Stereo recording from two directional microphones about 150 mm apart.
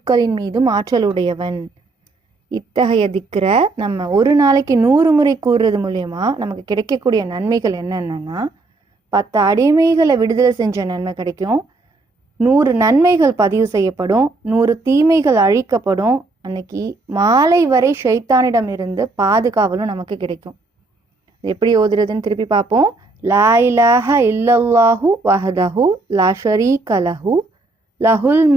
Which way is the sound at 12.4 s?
10° right (ahead or behind).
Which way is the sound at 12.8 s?
20° right (ahead or behind).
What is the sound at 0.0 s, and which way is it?
A woman's voice, 25° right (ahead or behind).